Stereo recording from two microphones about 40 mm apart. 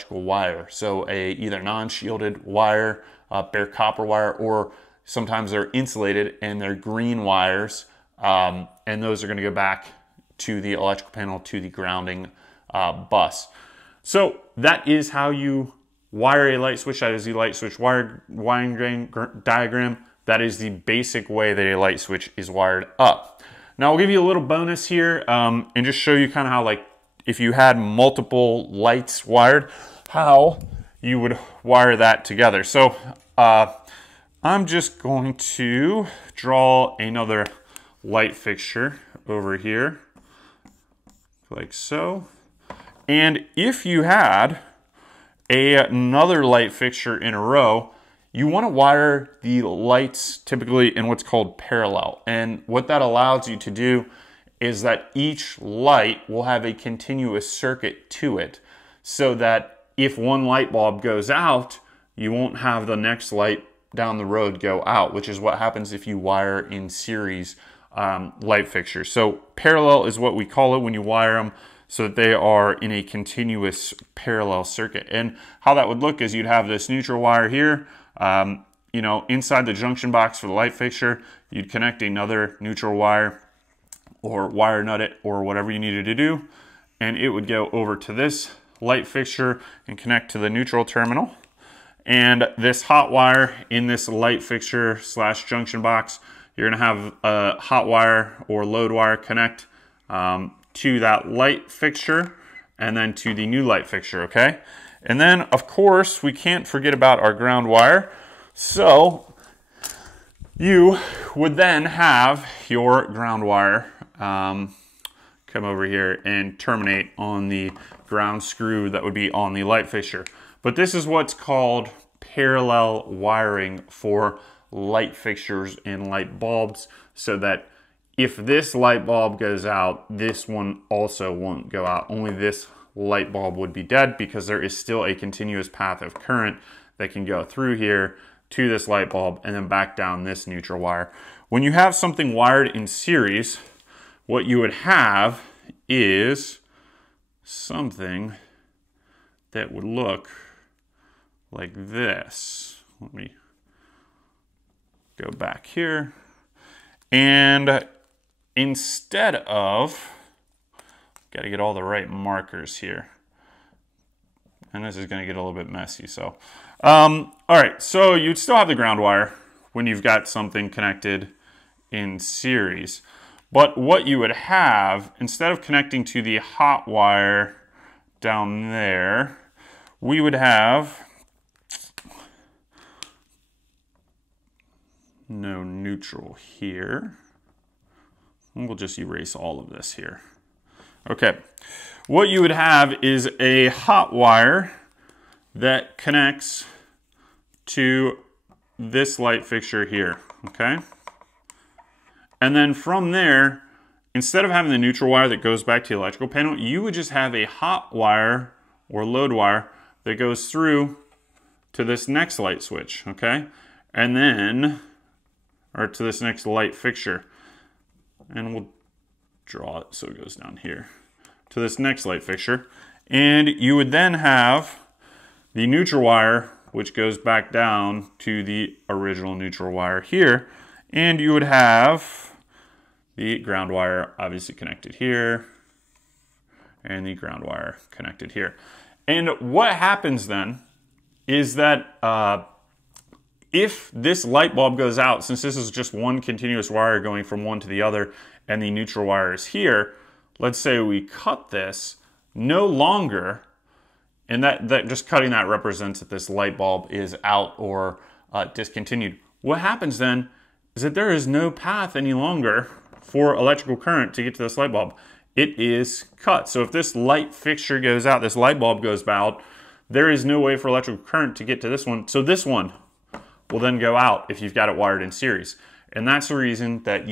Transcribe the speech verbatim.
wire. So a either non-shielded wire, uh, bare copper wire, or sometimes they're insulated and they're green wires. Um, and those are going to go back to the electrical panel, to the grounding uh, bus. So that is how you wire a light switch. That is the light switch wire wiring diagram. That is the basic way that a light switch is wired up. Now I'll give you a little bonus here um, and just show you kind of how, like, if you had multiple lights wired, how you would wire that together. So uh, I'm just going to draw another light fixture over here, like so. And if you had a, another light fixture in a row, you want to wire the lights typically in what's called parallel. And what that allows you to do is that each light will have a continuous circuit to it, so that if one light bulb goes out, you won't have the next light down the road go out, which is what happens if you wire in series um, light fixtures. So parallel is what we call it when you wire them, so that they are in a continuous parallel circuit. And how that would look is you'd have this neutral wire here. Um, you know, inside the junction box for the light fixture, you'd connect another neutral wire or wire nut it or whatever you needed to do. And it would go over to this light fixture and connect to the neutral terminal. And this hot wire in this light fixture slash junction box, you're gonna have a hot wire or load wire connect um, to that light fixture and then to the new light fixture, okay? And then, of course, we can't forget about our ground wire. So you would then have your ground wire um, come over here and terminate on the ground screw that would be on the light fixture. But this is what's called parallel wiring for light fixtures and light bulbs, so that if this light bulb goes out, this one also won't go out. Only this light bulb would be dead, because there is still a continuous path of current that can go through here to this light bulb and then back down this neutral wire. When you have something wired in series, what you would have is something that would look like this. Let me go back here. And instead of, got to get all the right markers here. And this is going to get a little bit messy. So, um, all right. So you'd still have the ground wire when you've got something connected in series. But what you would have, instead of connecting to the hot wire down there, we would have no neutral here. We'll just erase all of this here. Okay, what you would have is a hot wire that connects to this light fixture here, okay? And then from there, instead of having the neutral wire that goes back to the electrical panel, you would just have a hot wire or load wire that goes through to this next light switch, okay? And then, or to this next light fixture. And we'll draw it so it goes down here to this next light fixture. And you would then have the neutral wire, which goes back down to the original neutral wire here. And you would have the ground wire obviously connected here and the ground wire connected here. And what happens then is that uh, if this light bulb goes out, since this is just one continuous wire going from one to the other and the neutral wire is here, let's say we cut this, no longer, and that, that just cutting that represents that this light bulb is out or uh, discontinued. What happens then is that there is no path any longer for electrical current to get to this light bulb. It is cut. So if this light fixture goes out, this light bulb goes out, there is no way for electrical current to get to this one. So this one will then go out if you've got it wired in series. And that's the reason that you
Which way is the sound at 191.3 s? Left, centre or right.
Right.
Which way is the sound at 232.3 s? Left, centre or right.
Right.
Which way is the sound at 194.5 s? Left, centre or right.
Right.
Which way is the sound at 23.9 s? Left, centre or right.
Centre.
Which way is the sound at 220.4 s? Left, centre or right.
Centre.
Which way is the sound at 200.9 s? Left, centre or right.
Left.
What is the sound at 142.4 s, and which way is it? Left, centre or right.
Speech, left.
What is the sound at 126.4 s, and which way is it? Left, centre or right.
Speech, left.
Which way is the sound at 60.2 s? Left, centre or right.
Centre.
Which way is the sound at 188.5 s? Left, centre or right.
Centre.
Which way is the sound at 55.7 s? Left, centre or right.
Centre.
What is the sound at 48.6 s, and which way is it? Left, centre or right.
Speech, right.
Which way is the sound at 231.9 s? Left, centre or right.
Right.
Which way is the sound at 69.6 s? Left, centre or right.
Centre.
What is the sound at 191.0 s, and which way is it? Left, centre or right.
Speech, centre.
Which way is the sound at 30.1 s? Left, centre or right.
Right.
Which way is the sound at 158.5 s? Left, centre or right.
Centre.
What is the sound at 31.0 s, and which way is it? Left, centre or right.
Speech, centre.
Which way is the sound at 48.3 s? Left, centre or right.
Centre.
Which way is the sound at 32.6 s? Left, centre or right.
Centre.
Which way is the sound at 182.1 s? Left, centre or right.
Right.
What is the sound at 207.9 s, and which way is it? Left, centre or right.
Speech, centre.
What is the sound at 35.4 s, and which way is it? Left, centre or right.
Speech, centre.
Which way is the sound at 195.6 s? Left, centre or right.
Centre.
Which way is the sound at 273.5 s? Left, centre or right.
Centre.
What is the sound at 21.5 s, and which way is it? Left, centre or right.
Speech, centre.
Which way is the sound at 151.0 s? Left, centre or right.
Centre.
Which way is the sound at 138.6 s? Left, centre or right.
Left.